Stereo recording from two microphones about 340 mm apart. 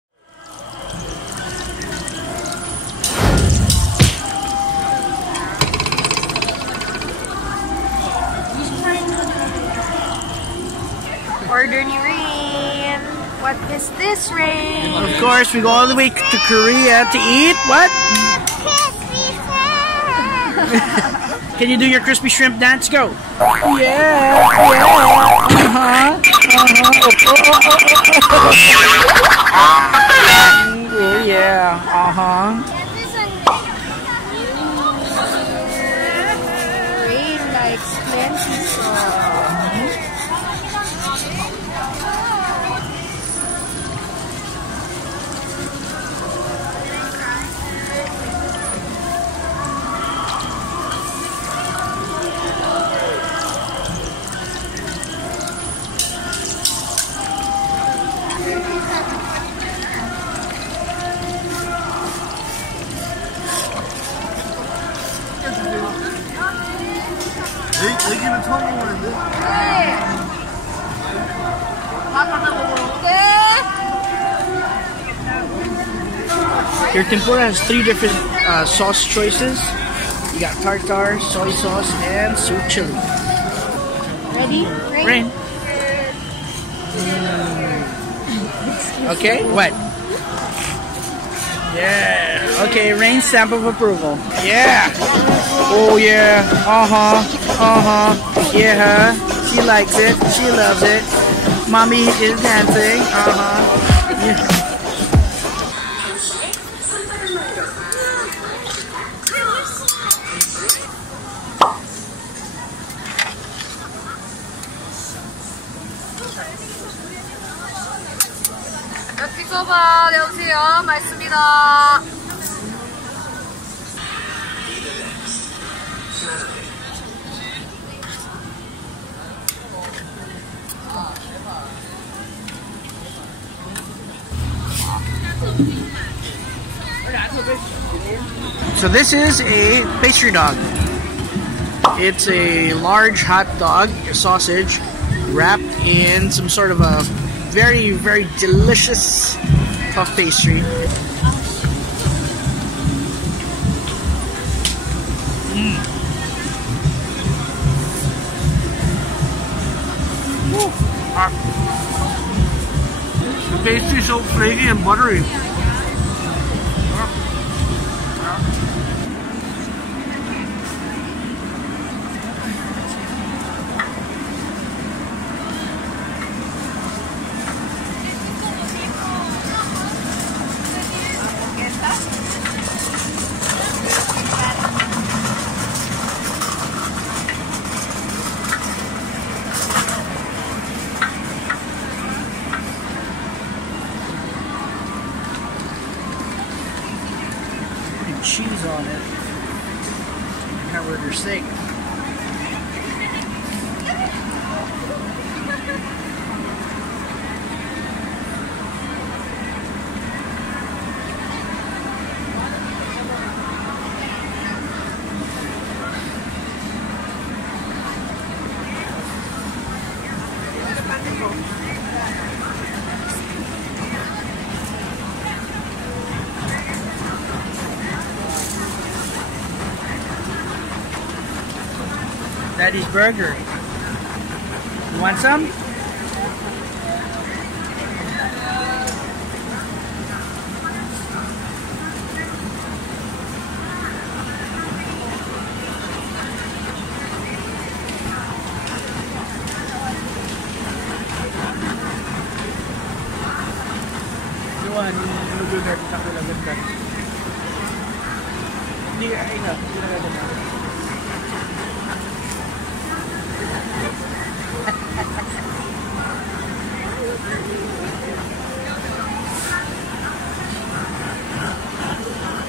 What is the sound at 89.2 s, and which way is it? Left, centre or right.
Speech, centre.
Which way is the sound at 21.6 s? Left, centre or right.
Centre.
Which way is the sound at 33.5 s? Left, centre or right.
Centre.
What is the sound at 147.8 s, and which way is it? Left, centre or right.
Speech, centre.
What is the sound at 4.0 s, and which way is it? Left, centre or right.
Drip, centre.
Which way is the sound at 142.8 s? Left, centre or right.
Centre.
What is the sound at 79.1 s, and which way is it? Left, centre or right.
Speech, centre.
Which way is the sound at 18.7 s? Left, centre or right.
Centre.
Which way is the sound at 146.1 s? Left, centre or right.
Centre.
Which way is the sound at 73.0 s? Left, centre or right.
Centre.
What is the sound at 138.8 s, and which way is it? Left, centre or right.
Speech, centre.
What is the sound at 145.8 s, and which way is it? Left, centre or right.
Speech, right.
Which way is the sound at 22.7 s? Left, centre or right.
Centre.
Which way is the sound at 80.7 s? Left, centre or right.
Centre.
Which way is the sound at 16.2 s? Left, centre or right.
Right.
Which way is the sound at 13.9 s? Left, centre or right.
Centre.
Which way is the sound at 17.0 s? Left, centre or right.
Centre.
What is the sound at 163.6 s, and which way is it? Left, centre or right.
Speech, centre.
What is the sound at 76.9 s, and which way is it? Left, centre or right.
Speech, centre.